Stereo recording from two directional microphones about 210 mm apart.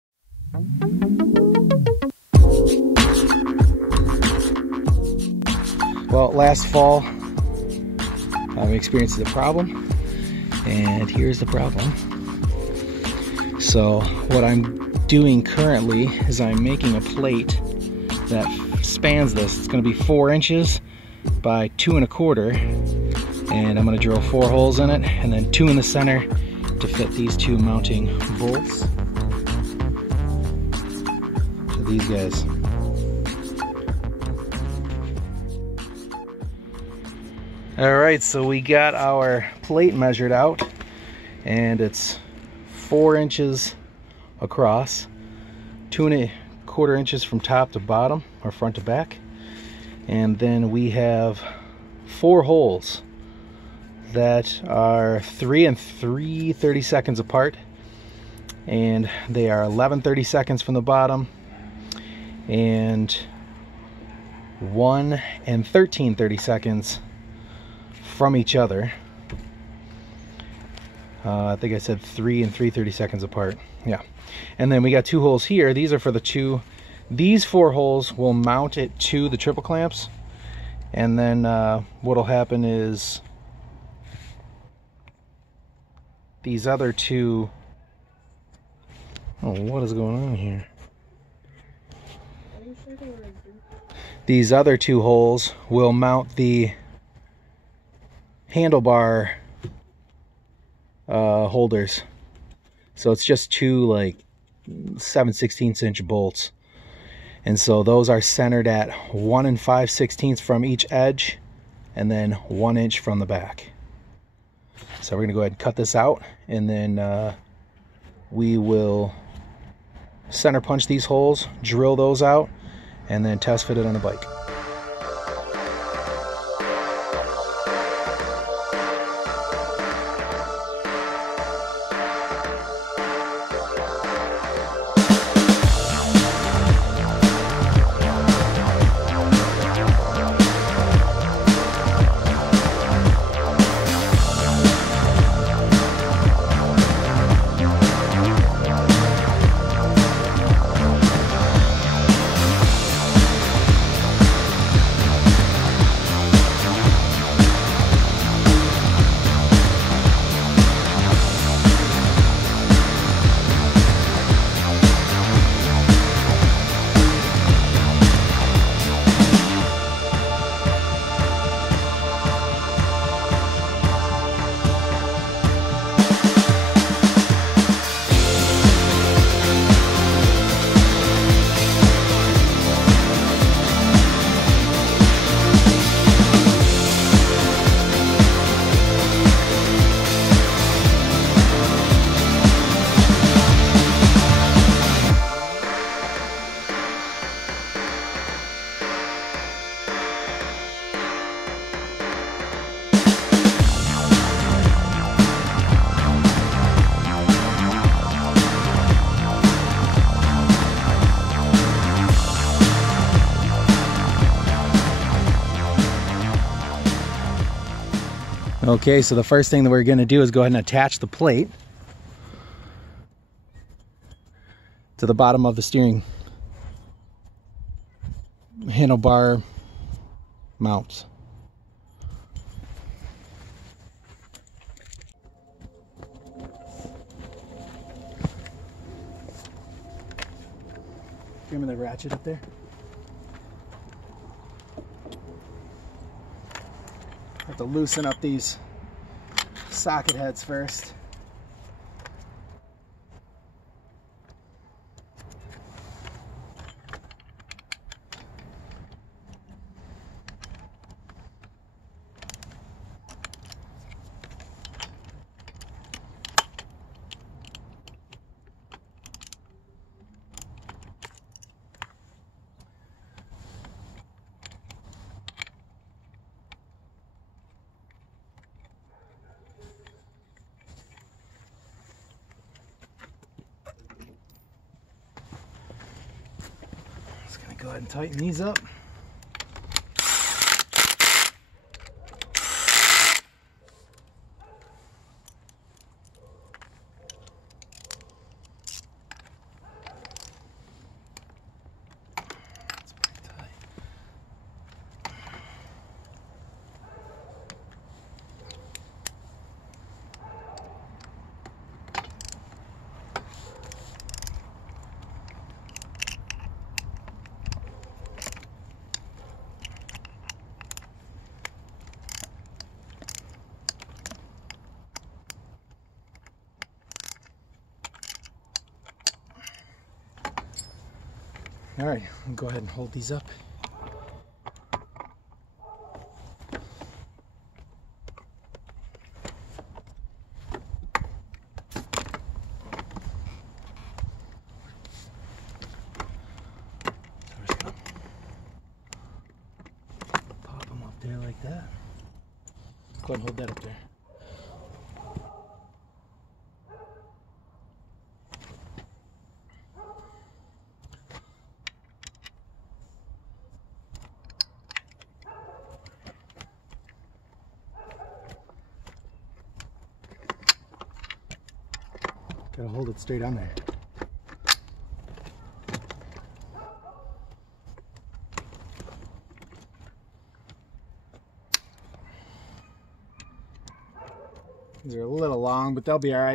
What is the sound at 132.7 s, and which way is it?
Music, 15° left (ahead or behind).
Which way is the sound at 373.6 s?
Centre (ahead or behind).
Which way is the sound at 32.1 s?
Centre (ahead or behind).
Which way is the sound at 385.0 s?
20° left (ahead or behind).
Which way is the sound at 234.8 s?
55° left (ahead or behind).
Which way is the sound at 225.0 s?
20° right (ahead or behind).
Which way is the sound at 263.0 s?
Centre (ahead or behind).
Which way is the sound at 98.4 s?
5° right (ahead or behind).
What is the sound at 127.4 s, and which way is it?
Music, 20° left (ahead or behind).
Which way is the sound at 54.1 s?
10° right (ahead or behind).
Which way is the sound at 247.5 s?
15° left (ahead or behind).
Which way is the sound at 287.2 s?
10° left (ahead or behind).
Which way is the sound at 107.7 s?
5° right (ahead or behind).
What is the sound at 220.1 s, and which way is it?
Speech, centre (ahead or behind).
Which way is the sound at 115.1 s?
5° right (ahead or behind).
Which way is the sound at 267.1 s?
Centre (ahead or behind).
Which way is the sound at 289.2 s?
5° right (ahead or behind).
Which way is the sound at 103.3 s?
5° right (ahead or behind).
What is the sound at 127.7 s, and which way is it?
Music, centre (ahead or behind).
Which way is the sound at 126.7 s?
Centre (ahead or behind).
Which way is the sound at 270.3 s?
Centre (ahead or behind).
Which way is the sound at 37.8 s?
Centre (ahead or behind).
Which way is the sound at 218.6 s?
20° left (ahead or behind).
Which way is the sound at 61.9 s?
5° right (ahead or behind).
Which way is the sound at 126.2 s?
15° left (ahead or behind).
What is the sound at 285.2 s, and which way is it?
Run, 15° left (ahead or behind).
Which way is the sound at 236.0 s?
20° left (ahead or behind).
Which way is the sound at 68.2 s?
10° right (ahead or behind).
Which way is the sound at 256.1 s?
10° left (ahead or behind).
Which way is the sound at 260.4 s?
Centre (ahead or behind).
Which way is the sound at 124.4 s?
Centre (ahead or behind).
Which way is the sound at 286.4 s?
10° left (ahead or behind).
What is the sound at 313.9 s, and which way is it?
Mechanisms, centre (ahead or behind).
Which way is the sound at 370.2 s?
Centre (ahead or behind).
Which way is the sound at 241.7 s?
15° left (ahead or behind).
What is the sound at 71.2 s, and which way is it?
Speech, 10° right (ahead or behind).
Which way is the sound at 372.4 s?
20° left (ahead or behind).